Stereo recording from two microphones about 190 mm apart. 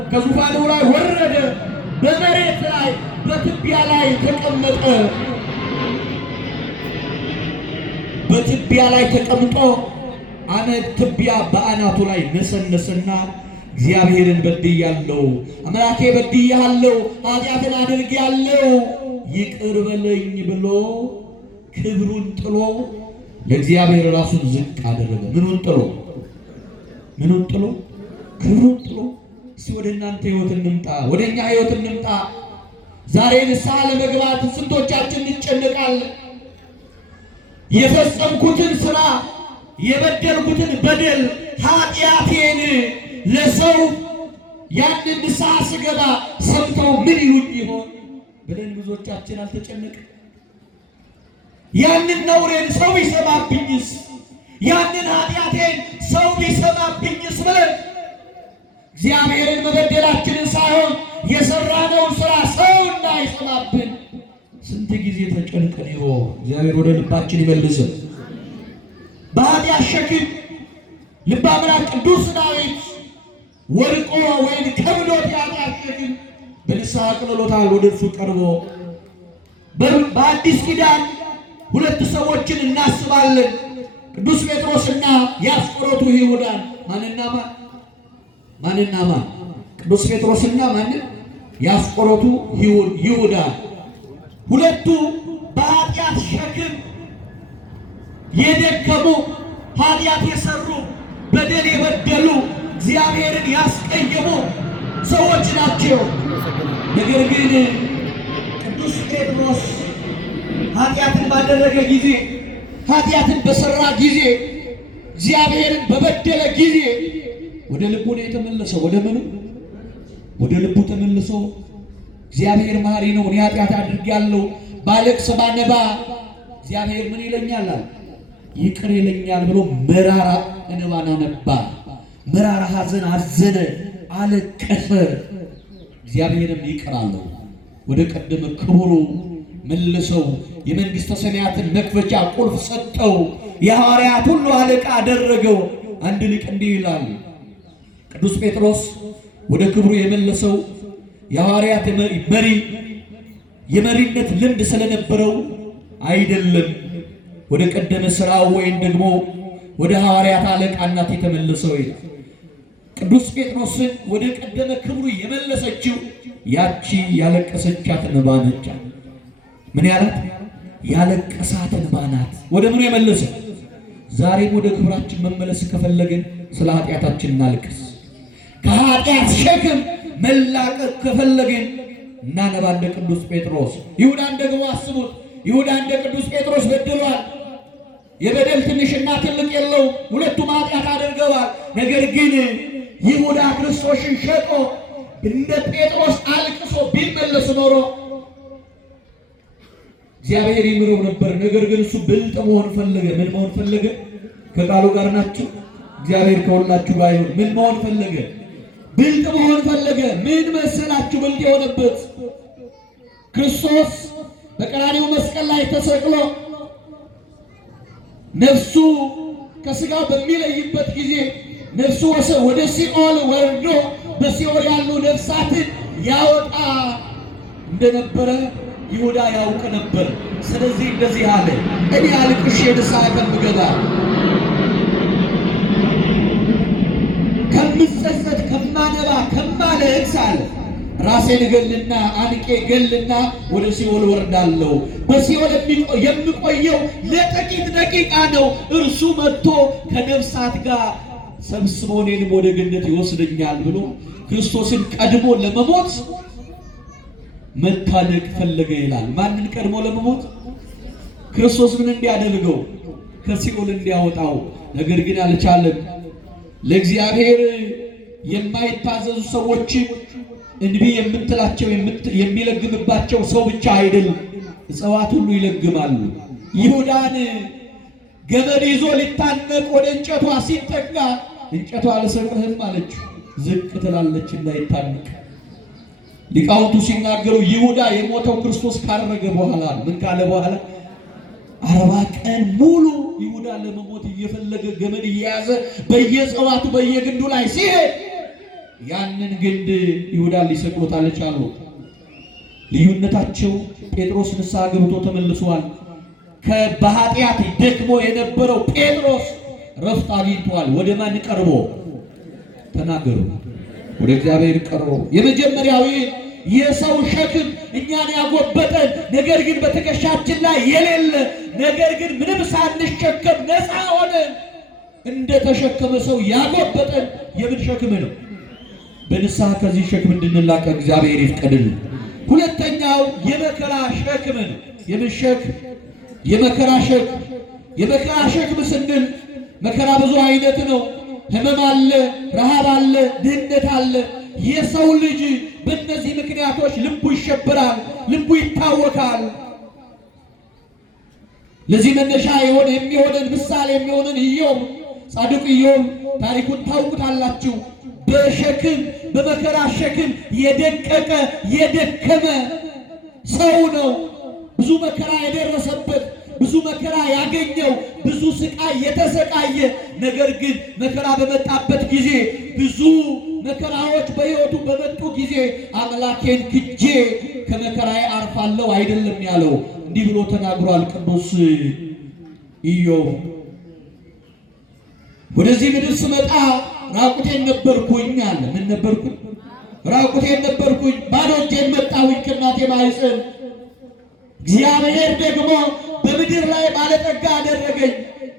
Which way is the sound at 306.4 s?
50° right (ahead or behind).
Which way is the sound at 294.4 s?
50° right (ahead or behind).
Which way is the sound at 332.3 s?
55° right (ahead or behind).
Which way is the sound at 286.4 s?
50° right (ahead or behind).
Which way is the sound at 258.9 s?
50° right (ahead or behind).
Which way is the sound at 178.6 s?
65° right (ahead or behind).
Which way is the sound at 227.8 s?
55° right (ahead or behind).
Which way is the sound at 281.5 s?
50° right (ahead or behind).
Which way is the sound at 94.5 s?
40° right (ahead or behind).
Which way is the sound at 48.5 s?
45° right (ahead or behind).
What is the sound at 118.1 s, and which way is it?
A man's voice, 50° right (ahead or behind).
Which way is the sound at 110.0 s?
40° left (ahead or behind).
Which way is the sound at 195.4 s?
55° right (ahead or behind).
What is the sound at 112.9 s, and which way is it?
A man's voice, 45° right (ahead or behind).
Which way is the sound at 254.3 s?
25° right (ahead or behind).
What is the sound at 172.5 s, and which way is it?
A man's voice, 65° right (ahead or behind).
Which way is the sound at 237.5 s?
55° right (ahead or behind).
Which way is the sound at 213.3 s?
55° right (ahead or behind).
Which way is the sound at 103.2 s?
45° right (ahead or behind).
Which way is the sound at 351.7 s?
55° right (ahead or behind).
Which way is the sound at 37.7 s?
45° right (ahead or behind).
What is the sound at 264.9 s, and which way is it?
Speech, 50° right (ahead or behind).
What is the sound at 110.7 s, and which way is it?
A man's voice, 35° right (ahead or behind).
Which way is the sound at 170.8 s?
70° right (ahead or behind).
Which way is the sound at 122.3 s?
50° right (ahead or behind).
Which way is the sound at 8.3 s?
50° right (ahead or behind).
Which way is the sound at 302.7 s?
50° right (ahead or behind).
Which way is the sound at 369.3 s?
55° right (ahead or behind).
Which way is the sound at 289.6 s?
50° right (ahead or behind).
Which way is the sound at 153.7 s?
65° right (ahead or behind).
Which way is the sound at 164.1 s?
70° right (ahead or behind).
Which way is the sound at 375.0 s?
55° right (ahead or behind).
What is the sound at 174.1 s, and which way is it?
A man's voice, 65° right (ahead or behind).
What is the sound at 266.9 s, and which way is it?
Speech, 50° right (ahead or behind).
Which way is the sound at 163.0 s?
70° right (ahead or behind).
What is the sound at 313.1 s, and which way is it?
A man's voice, 55° right (ahead or behind).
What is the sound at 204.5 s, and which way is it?
A man's voice, 55° right (ahead or behind).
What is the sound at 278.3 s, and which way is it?
Speech, 50° right (ahead or behind).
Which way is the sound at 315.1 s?
55° right (ahead or behind).